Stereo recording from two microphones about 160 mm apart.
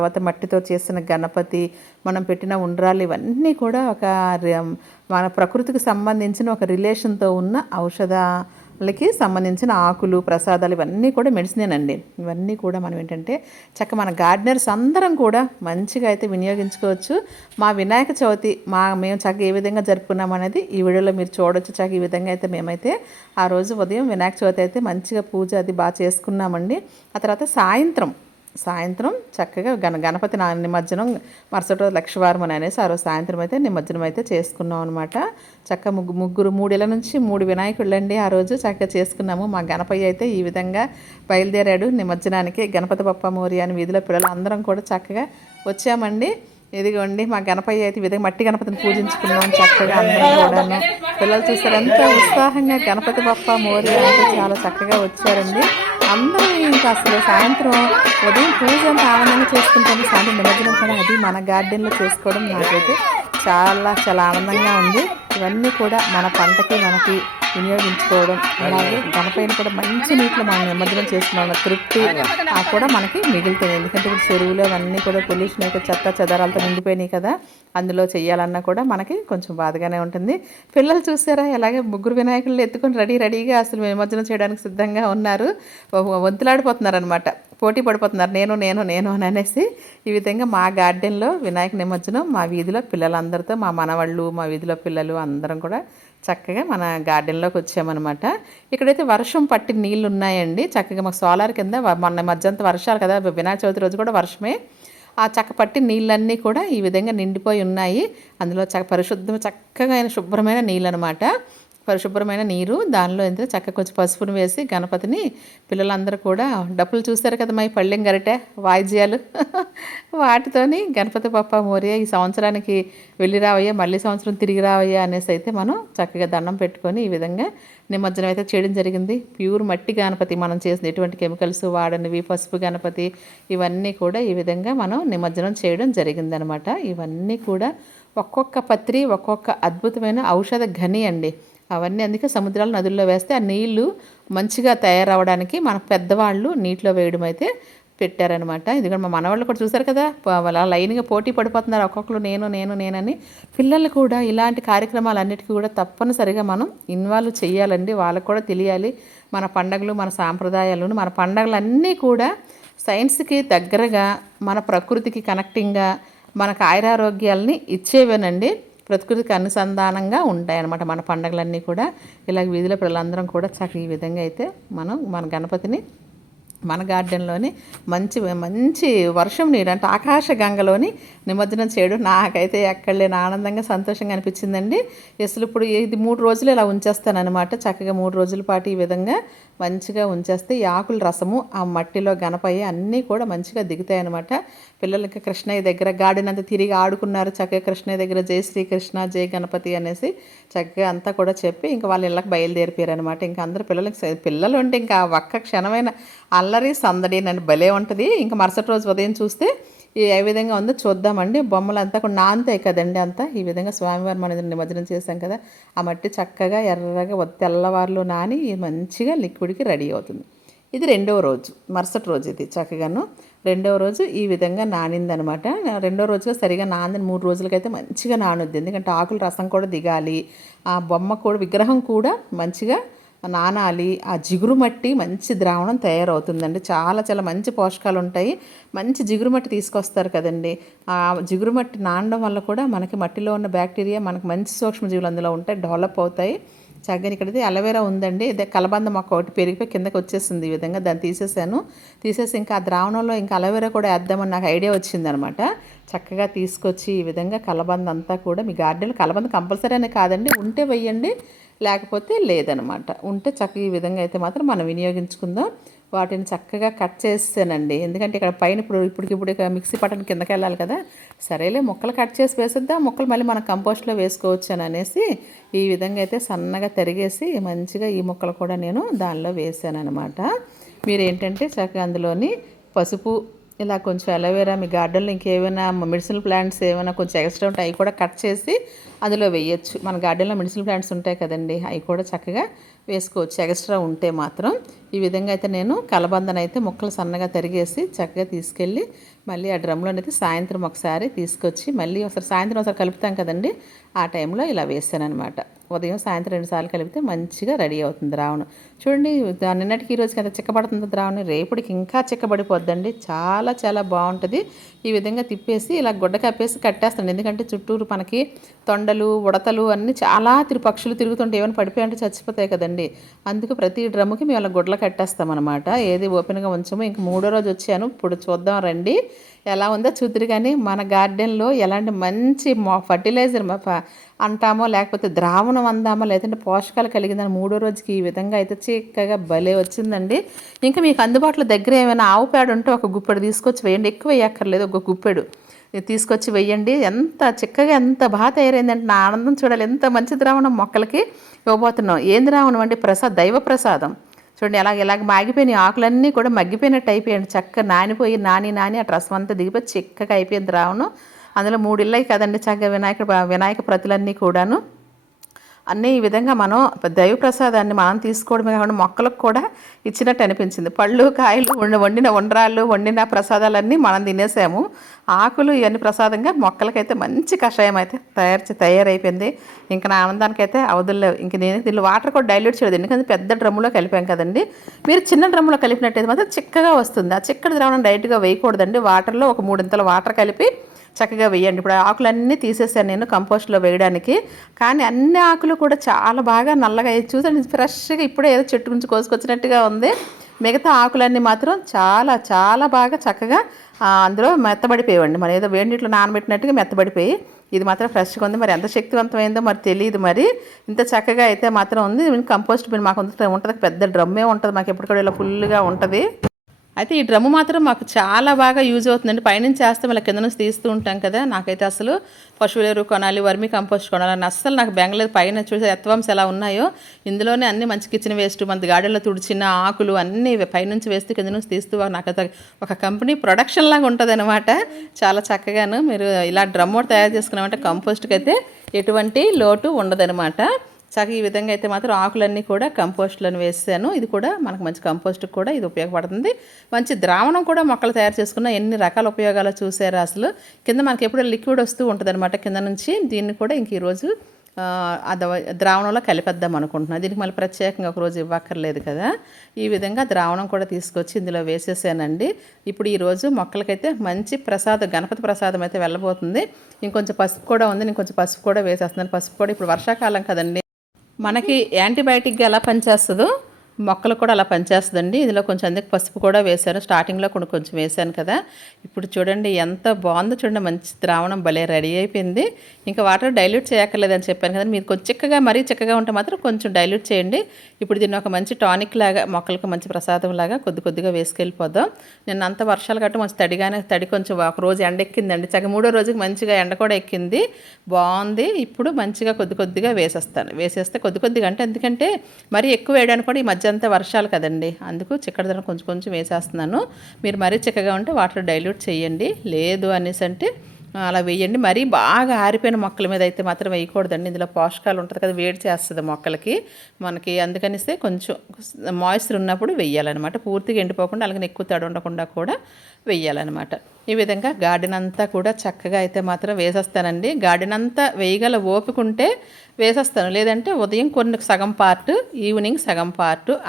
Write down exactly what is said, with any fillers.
తర్వాత మట్టితో చేసిన గణపతి, మనం పెట్టిన ఉండ్రాలు ఇవన్నీ కూడా ఒక మన ప్రకృతికి సంబంధించిన ఒక రిలేషన్తో ఉన్న ఔషధాలకి సంబంధించిన ఆకులు, ప్రసాదాలు ఇవన్నీ కూడా మెడిసినేనండి. ఇవన్నీ కూడా మనం ఏంటంటే చక్క మన గార్డెనర్స్ అందరం కూడా మంచిగా అయితే వినియోగించుకోవచ్చు. మా వినాయక చవితి మా మేము చక్కగా ఏ విధంగా జరుపుకున్నాం అనేది ఈ వీడియోలో మీరు చూడొచ్చు. చక్క ఈ విధంగా అయితే మేమైతే ఆ రోజు ఉదయం వినాయక చవితి అయితే మంచిగా పూజ అది బాగా చేసుకున్నామండి. ఆ తర్వాత సాయంత్రం సాయంత్రం చక్కగా గణ గణపతి నా నిమజ్జనం మరుసటి రోజు లక్షవారం అని అనేసి ఆ రోజు సాయంత్రం అయితే నిమజ్జనం అయితే చేసుకున్నాం అనమాట. చక్క ముగ్గు ముగ్గురు మూడేళ్ళ నుంచి మూడు వినాయకుళ్ళు అండి ఆ రోజు చక్కగా చేసుకున్నాము. మా గణపయ్య అయితే ఈ విధంగా బయలుదేరాడు నిమజ్జనానికి. గణపతి బప్ప మోరియా అని వీధిలో పిల్లలు అందరం కూడా చక్కగా వచ్చామండి. ఇదిగోండి మా గణపయ్య అయితే ఈ విధంగా మట్టి గణపతిని పూజించుకున్నాం చక్కగా అందరం కూడాను. పిల్లలు చూస్తారు ఎంత ఉత్సాహంగా గణపతి బప్ప మోరియా అంటే చాలా చక్కగా వచ్చారండి. అందరూ ఇంకా అసలు సాయంత్రం ఉదయం పూజ అంతా ఆనందంగా చేసుకుంటాము. సాయంత్రం నిమజ్జనం కూడా అది మన గార్డెన్లో చేసుకోవడం నాకైతే చాలా చాలా ఆనందంగా ఉంది. ఇవన్నీ కూడా మన పంటకి మనకి వినియోగించుకోవడం, అలాగే గణపయ్యని కూడా మంచి నీటిలో మనం నిమజ్జనం చేసుకున్నాం తృప్తి ఆ కూడా మనకి మిగులుతుంది. ఎందుకంటే ఇప్పుడు చెరువులు అవన్నీ కూడా పొల్యూషన్ అయితే చెత్త చెదారాలతో నిండిపోయినాయి కదా, అందులో చెయ్యాలన్నా కూడా మనకి కొంచెం బాధగానే ఉంటుంది. పిల్లలు చూసారా ఎలాగే ముగ్గురు వినాయకులు ఎత్తుకొని రెడీ రెడీగా అసలు నిమజ్జనం చేయడానికి సిద్ధంగా ఉన్నారు. వంతులాడిపోతున్నారు అనమాట, పోటీ పడిపోతున్నారు నేను నేను నేను అని అనేసి. ఈ విధంగా మా గార్డెన్లో వినాయక నిమజ్జనం మా వీధిలో పిల్లలందరితో, మా మనవాళ్ళు, మా వీధిలో పిల్లలు అందరం కూడా చక్కగా మన గార్డెన్లోకి వచ్చామన్నమాట. ఇక్కడైతే వర్షం పట్టి నీళ్ళు ఉన్నాయండి చక్కగా. మాకు సోలార్ కింద మొన్న మధ్యంత వర్షాలు కదా, వినాయక చవితి రోజు కూడా వర్షమే. ఆ చక్క పట్టి నీళ్ళన్నీ కూడా ఈ విధంగా నిండిపోయి ఉన్నాయి. అందులో చక్క పరిశుద్ధం చక్కగా శుభ్రమైన నీళ్ళు అనమాట, పరిశుభ్రమైన నీరు. దానిలో ఎంత చక్క కొంచెం పసుపును వేసి గణపతిని పిల్లలందరూ కూడా డప్పులు చూస్తారు కదా, మా పళ్ళెం గరిటె వాయిద్యాలు వాటితోని గణపతి బప్ప మోరియా ఈ సంవత్సరానికి వెళ్ళి రావయ్యా, మళ్ళీ సంవత్సరం తిరిగి రావయ్యా అనేసి అయితే మనం చక్కగా దండం పెట్టుకొని ఈ విధంగా నిమజ్జనం అయితే చేయడం జరిగింది. ప్యూర్ మట్టి గణపతి, మనం చేసిన ఎటువంటి కెమికల్స్ వాడనివి, పసుపు గణపతి ఇవన్నీ కూడా ఈ విధంగా మనం నిమజ్జనం చేయడం జరిగిందనమాట. ఇవన్నీ కూడా ఒక్కొక్క పత్రి ఒక్కొక్క అద్భుతమైన ఔషధ ఘని అండి. అవన్నీ అందుకే సముద్రాలు నదుల్లో వేస్తే ఆ నీళ్లు మంచిగా తయారవడానికి మన పెద్దవాళ్ళు నీటిలో వేయడం అయితే పెట్టారనమాట. ఇది మా మనవాళ్ళు కూడా చూసారు కదా, అలా లైన్గా పోటీ పడిపోతున్నారు ఒక్కొక్కరు నేను నేను నేనని. పిల్లలు కూడా ఇలాంటి కార్యక్రమాలన్నిటికీ కూడా తప్పనిసరిగా మనం ఇన్వాల్వ్ చేయాలండి. వాళ్ళకు కూడా తెలియాలి మన పండగలు, మన సాంప్రదాయాలను. మన పండగలన్నీ కూడా సైన్స్కి దగ్గరగా, మన ప్రకృతికి కనెక్టింగ్గా, మనకు ఆయురారోగ్యాలని ఇచ్చేవేనండి. ప్రకృతికి అనుసంధానంగా ఉంటాయన్నమాట మన పండుగలన్నీ కూడా. ఇలాగ వీధిలో పిల్లలందరం కూడా చక్కగా ఈ విధంగా అయితే మనం మన గణపతిని మన గార్డెన్లోని మంచి మంచి వర్షం నీరు అంటే ఆకాశ గంగలోని నిమజ్జనం చేయడం నాకైతే ఎక్కడ లేని ఆనందంగా సంతోషంగా అనిపించిందండి. అసలు ఇప్పుడు ఇది మూడు రోజులు ఇలా ఉంచేస్తానమాట. చక్కగా మూడు రోజుల పాటు ఈ విధంగా మంచిగా ఉంచేస్తే ఈ ఆకుల రసము ఆ మట్టిలో గణపయ్య అన్నీ కూడా మంచిగా దిగుతాయి అనమాట. పిల్లలకి కృష్ణయ్య దగ్గర గార్డెన్ అంతా తిరిగి ఆడుకున్నారు చక్కగా. కృష్ణయ్య దగ్గర జై శ్రీకృష్ణ జై గణపతి అనేసి చక్కగా అంతా కూడా చెప్పి ఇంకా వాళ్ళ ఇళ్ళకి బయలుదేరిపోయారు అనమాట. ఇంకా అందరూ పిల్లలకి పిల్లలు అంటే ఇంకా ఒక్క క్షణమైన అల్లరి సందడి నన్ను భలే ఉంటుంది. ఇంకా మరుసటి రోజు ఉదయం చూస్తే ఏ విధంగా ఉందో చూద్దామండి. బొమ్మలు అంతా కూడా నాంతాయి కదండి అంతా. ఈ విధంగా స్వామివారి మన నిమజ్జనం చేసాం కదా, ఆ మట్టి చక్కగా ఎర్రగా తెల్లవారులో నాని మంచిగా లిక్విడ్కి రెడీ అవుతుంది. ఇది రెండవ రోజు, మరుసటి రోజు ఇది చక్కగాను రెండవ రోజు ఈ విధంగా నానిందనమాట. రెండో రోజుగా సరిగా నానిందని మూడు రోజులకైతే మంచిగా నానుద్ది. ఎందుకంటే ఆకుల రసం కూడా దిగాలి, ఆ బొమ్మ కూడా విగ్రహం కూడా మంచిగా నానాలి, ఆ జిగురు మట్టి మంచి ద్రావణం తయారవుతుందండి. చాలా చాలా మంచి పోషకాలు ఉంటాయి. మంచి జిగురు మట్టి తీసుకొస్తారు కదండి, ఆ జిగురు మట్టి నానడం వల్ల కూడా మనకి మట్టిలో ఉన్న బ్యాక్టీరియా మనకి మంచి సూక్ష్మజీవులు అందులో ఉంటాయి, డెవలప్ అవుతాయి. చక్కగా ఇక్కడైతే అలవేరా ఉందండి, ఇదే కలబంద మొక్క ఒకటి పెరిగిపోయి కిందకి వచ్చేసింది. ఈ విధంగా దాన్ని తీసేసాను. తీసేసి ఇంకా ఆ ద్రావణంలో ఇంకా అలవేరా కూడా వేద్దామని నాకు ఐడియా వచ్చిందనమాట. చక్కగా తీసుకొచ్చి ఈ విధంగా కలబంద అంతా కూడా మీ గార్డెన్లో కలబంద కంపల్సరీ అనే కాదండి, ఉంటే వెయ్యండి లేకపోతే లేదనమాట. ఉంటే చక్కగా ఈ విధంగా అయితే మాత్రం మనం వినియోగించుకుందాం. వాటిని చక్కగా కట్ చేసానండి, ఎందుకంటే ఇక్కడ పైన ఇప్పుడు ఇప్పటికిప్పుడు ఇక మిక్సీ పట్టడం కిందకి వెళ్ళాలి కదా, సరేలే మొక్కలు కట్ చేసి వేసేద్దాం, మొక్కలు మళ్ళీ మనం కంపోస్ట్లో వేసుకోవచ్చు అని అనేసి ఈ విధంగా అయితే సన్నగా తరిగేసి మంచిగా ఈ మొక్కలు కూడా నేను దానిలో వేసాను అనమాట. మీరు ఏంటంటే చక్కగా అందులోని పసుపు, ఇలా కొంచెం అలోవెరా, మీ గార్డెన్లో ఇంకేమైనా మెడిసినల్ ప్లాంట్స్ ఏమైనా కొంచెం ఎక్స్ట్రా ఉంటాయి అవి కూడా కట్ చేసి అందులో వేయచ్చు. మన గార్డెన్లో మెడిసినల్ ప్లాంట్స్ ఉంటాయి కదండి, అవి కూడా చక్కగా వేసుకోవచ్చు ఎక్స్ట్రా ఉంటే మాత్రం. ఈ విధంగా అయితే నేను కలబందను అయితే ముక్కలు సన్నగా తరిగేసి చక్కగా తీసుకెళ్ళి మళ్ళీ ఆ డ్రమ్లోనైతే సాయంత్రం ఒకసారి తీసుకొచ్చి మళ్ళీ ఒకసారి సాయంత్రం ఒకసారి కలుపుతాం కదండి, ఆ టైంలో ఇలా వేసాను అనమాట. ఉదయం సాయంత్రం రెండుసార్లు కలిపితే మంచిగా రెడీ అవుతుంది ద్రావణం. చూడండి నిన్నటికి ఈరోజుకి ఎంత చిక్కబడుతుంది ద్రావణం, రేపటికి ఇంకా చిక్కబడిపోద్దండి. చాలా చాలా బాగుంటుంది. ఈ విధంగా తిప్పేసి ఇలా గుడ్డ కప్పేసి కట్టేస్తాను. ఎందుకంటే చుట్టూరు మనకి తొండలు, ఉడతలు అన్నీ చాలా తిరుగు పక్షులు తిరుగుతుంటే ఏమైనా పడిపోయాయంటే చచ్చిపోతాయి కదండి. అందుకు ప్రతి డ్రమ్ముకి మేము అలా గుడ్డలు కట్టేస్తామన్నమాట. ఏది ఓపెన్గా ఉంచము. ఇంక మూడో రోజు వచ్చాను, ఇప్పుడు చూద్దాం రండి ఎలా ఉందో చూద్దరు. కానీ మన గార్డెన్లో ఎలాంటి మంచి ఫర్టిలైజర్ అంటామో లేకపోతే ద్రావణం అందామో లేదంటే పోషకాలు కలిగిందని మూడో రోజుకి ఈ విధంగా అయితే చిక్కగా భలే వచ్చిందండి. ఇంకా మీకు అందుబాటులో దగ్గర ఏమైనా ఆవు పేడ ఉంటే ఒక గుప్పెడు తీసుకొచ్చి వేయండి. ఎక్కువ వేయక్కర్లేదు, ఒక గుప్పెడు తీసుకొచ్చి వేయండి. ఎంత చిక్కగా ఎంత బాగా తయారైందంటే నా ఆనందం చూడాలి. ఎంత మంచి ద్రావణం మొక్కలకి ఇవ్వబోతున్నాం. ఏం ద్రావణం అంటే ప్రసాద్, దైవ ప్రసాదం. చూడండి అలాగ ఇలాగ మాగిపోయిన ఆకులన్నీ కూడా మగ్గిపోయినట్టు అయిపోయాయండి. చక్కగా నానిపోయి నాని నాని ఆ రసం అంతా దిగిపోయి చిక్కగా అయిపోయింది ద్రావణం. అందులో మూడు ఇళ్ళకి కదండి చక్కగా వినాయక వినాయక ప్రతులన్నీ కూడాను అన్నీ ఈ విధంగా మనం దైవ ప్రసాదాన్ని మనం తీసుకోవడమే కాకుండా మొక్కలకు కూడా ఇచ్చినట్టు అనిపించింది. పళ్ళు, కాయలు, వండిన వండ్రాళ్ళు, వండిన ప్రసాదాలన్నీ మనం తినేసాము. ఆకులు ఇవన్నీ ప్రసాదంగా మొక్కలకైతే మంచి కషాయం అయితే తయారు తయారైపోయింది. ఇంకా నా ఆనందానికైతే అవధుల్లో ఇంక నేను దీనిలో వాటర్ కూడా డైల్యూట్ చేయలేదు. ఎందుకంటే పెద్ద డ్రమ్ములో కలిపాం కదండి. మీరు చిన్న డ్రమ్ములో కలిపినట్టయితే మాత్రం చిక్కగా వస్తుంది. ఆ చిక్కటి ద్రావణం డైరెక్ట్గా వేయకూడదండి. వాటర్లో ఒక మూడింతల వాటర్ కలిపి చక్కగా వేయండి. ఇప్పుడు ఆకులన్నీ తీసేసాను నేను కంపోస్ట్లో వేయడానికి. కానీ అన్ని ఆకులు కూడా చాలా బాగా నల్లగా చూడండి, ఫ్రెష్గా ఇప్పుడే ఏదో చెట్టు నుంచి కోసుకొచ్చినట్టుగా ఉంది. మిగతా ఆకులన్నీ మాత్రం చాలా చాలా బాగా చక్కగా అందులో మెత్తబడిపోయావండి. మరి ఏదో వేడి నీటిలో నానబెట్టినట్టుగా మెత్తబడిపోయి ఇది మాత్రం ఫ్రెష్గా ఉంది. మరి ఎంత శక్తివంతమైందో మరి తెలియదు. మరి ఇంత చక్కగా అయితే మాత్రం ఉంది. కంపోస్ట్ బిన్ మాకు ఉంటుంది, పెద్ద డ్రమ్మే ఉంటుంది మాకు, ఎప్పుడు కూడా ఇలా ఫుల్గా ఉంటుంది. అయితే ఈ డ్రమ్ము మాత్రం మాకు చాలా బాగా యూజ్ అవుతుందండి. పైనుంచి చేస్తాం ఇలా కింద నుంచి తీస్తూ ఉంటాం కదా. నాకైతే అసలు పశువుల ఎరువు కొనాలి, వర్మి కంపోస్ట్ కొనాలని అస్సలు నాకు బెంగలేదు. పైన చూసే ఎత్వంశ ఎలా ఉన్నాయో ఇందులోనే అన్ని మంచి కిచెన్ వేస్ట్, మన గార్డెన్లో తుడిచిన ఆకులు అన్నీ పైనుంచి వేస్తూ కింద నుంచి తీస్తూ నాకైతే ఒక కంపెనీ ప్రొడక్షన్ లాగా ఉంటుంది అనమాట. చాలా చక్కగాను మీరు ఇలా డ్రమ్ము తయారు చేసుకున్నామంటే కంపోస్ట్కి అయితే ఎటువంటి లోటు ఉండదనమాట. చక్కగా ఈ విధంగా అయితే మాత్రం ఆకులన్నీ కూడా కంపోస్ట్లను వేసాను. ఇది కూడా మనకు మంచి కంపోస్ట్కి కూడా ఇది ఉపయోగపడుతుంది. మంచి ద్రావణం కూడా మొక్కలు తయారు చేసుకున్న ఎన్ని రకాల ఉపయోగాలు చూసారు. అసలు కింద మనకి ఎప్పుడు లిక్విడ్ వస్తూ ఉంటుంది అనమాట కింద నుంచి. దీన్ని కూడా ఇంక ఈరోజు అది ద్రావణంలో కలిపేద్దాం అనుకుంటున్నాను. దీనికి మళ్ళీ ప్రత్యేకంగా ఒకరోజు ఇవ్వక్కర్లేదు కదా. ఈ విధంగా ద్రావణం కూడా తీసుకొచ్చి ఇందులో వేసేసానండి. ఇప్పుడు ఈరోజు మొక్కలకైతే మంచి ప్రసాదం, గణపతి ప్రసాదం అయితే వెళ్ళబోతుంది. ఇంకొంచెం పసుపు కూడా ఉంది, నేను కొంచెం పసుపు కూడా వేసేస్తున్నాను. పసుపు కూడా ఇప్పుడు వర్షాకాలం కదండి, మనకి యాంటీబయాటిక్గా ఎలా పనిచేస్తుందో మొక్కలు కూడా అలా పనిచేస్తుందండి. ఇందులో కొంచెం అందుకు పసుపు కూడా వేశాను. స్టార్టింగ్లో కొన్ని కొంచెం వేశాను కదా. ఇప్పుడు చూడండి ఎంత బాగుందో చూడండి, మంచి ద్రావణం భలే రెడీ అయిపోయింది. ఇంకా వాటర్ డైల్యూట్ చేయక్కర్లేదని చెప్పాను కదా. మీరు కొంచెం చిక్కగా మరీ చిక్కగా ఉంటే మాత్రం కొంచెం డైల్యూట్ చేయండి. ఇప్పుడు దీన్ని ఒక మంచి టానిక్ లాగా మొక్కలకు మంచి ప్రసాదం లాగా కొద్ది కొద్దిగా వేసుకెళ్ళిపోదాం. నేను అంత వర్షాలు గట్ట మంచి తడిగానే తడి కొంచెం ఒక రోజు ఎండ ఎక్కిందండి. చక్క మూడో రోజుకి మంచిగా ఎండ కూడా ఎక్కింది, బాగుంది. ఇప్పుడు మంచిగా కొద్ది కొద్దిగా వేసేస్తాను. వేసేస్తే కొద్ది కొద్దిగా అంటే ఎందుకంటే మరీ ఎక్కువ వేయడానికి కూడా ఈ మధ్య అంతా వర్షాలు కదండి, అందుకు చిక్కడదనం కొంచెం కొంచెం వేసేస్తున్నాను. మీరు మరీ చిక్కగా ఉంటే వాటర్ డైల్యూట్ చేయండి, లేదు అనేసి అంటే అలా వేయండి. మరీ బాగా ఆరిపోయిన మొక్కల మీద అయితే మాత్రం వేయకూడదండి. ఇందులో పోషకాలు ఉంటుంది కదా, వేడి చేస్తుంది మొక్కలకి మనకి. అందుకనిస్తే కొంచెం మాయిశ్చర్ ఉన్నప్పుడు వేయాలన్నమాట. పూర్తిగా ఎండిపోకుండా అలాగే ఎక్కువ తడి ఉండకుండా కూడా వేయాలన్నమాట. ఈ విధంగా గార్డెన్ అంతా కూడా చక్కగా అయితే మాత్రం వేసేస్తానండి. గార్డెన్ అంతా వేయగల ఓపిక ఉంటే వేసేస్తాను, లేదంటే ఉదయం కొన్ని సగం పార్ట్, ఈవినింగ్ సగం పార్ట్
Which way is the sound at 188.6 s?
5° left (ahead or behind).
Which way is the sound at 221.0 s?
10° left (ahead or behind).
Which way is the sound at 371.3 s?
5° left (ahead or behind).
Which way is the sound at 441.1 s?
5° right (ahead or behind).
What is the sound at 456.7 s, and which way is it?
Speech, 15° left (ahead or behind).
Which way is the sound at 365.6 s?
Centre (ahead or behind).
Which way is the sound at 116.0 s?
Centre (ahead or behind).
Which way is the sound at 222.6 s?
10° left (ahead or behind).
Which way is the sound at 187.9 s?
15° left (ahead or behind).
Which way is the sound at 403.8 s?
5° left (ahead or behind).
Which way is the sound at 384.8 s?
10° left (ahead or behind).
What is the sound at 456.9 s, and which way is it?
Speech, 5° left (ahead or behind).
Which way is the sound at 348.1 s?
Centre (ahead or behind).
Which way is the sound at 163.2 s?
5° right (ahead or behind).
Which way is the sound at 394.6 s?
5° left (ahead or behind).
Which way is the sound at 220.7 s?
Centre (ahead or behind).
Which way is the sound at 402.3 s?
20° left (ahead or behind).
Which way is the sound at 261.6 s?
10° left (ahead or behind).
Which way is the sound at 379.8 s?
Centre (ahead or behind).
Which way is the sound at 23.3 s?
5° right (ahead or behind).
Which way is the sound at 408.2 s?
10° left (ahead or behind).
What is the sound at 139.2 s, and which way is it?
A woman's voice, 5° left (ahead or behind).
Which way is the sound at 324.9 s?
Centre (ahead or behind).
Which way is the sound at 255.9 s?
10° left (ahead or behind).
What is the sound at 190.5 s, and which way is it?
Speech, 5° left (ahead or behind).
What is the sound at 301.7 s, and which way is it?
A woman's voice, 5° left (ahead or behind).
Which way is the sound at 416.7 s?
5° right (ahead or behind).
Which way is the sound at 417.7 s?
5° right (ahead or behind).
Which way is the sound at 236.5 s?
Centre (ahead or behind).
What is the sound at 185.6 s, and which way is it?
Speech, 5° left (ahead or behind).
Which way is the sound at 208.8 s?
Centre (ahead or behind).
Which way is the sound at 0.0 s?
10° right (ahead or behind).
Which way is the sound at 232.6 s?
15° left (ahead or behind).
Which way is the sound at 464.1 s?
Centre (ahead or behind).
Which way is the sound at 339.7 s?
10° right (ahead or behind).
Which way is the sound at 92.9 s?
10° right (ahead or behind).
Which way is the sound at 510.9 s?
Centre (ahead or behind).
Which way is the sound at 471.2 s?
5° right (ahead or behind).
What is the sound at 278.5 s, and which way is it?
A woman's voice, 15° left (ahead or behind).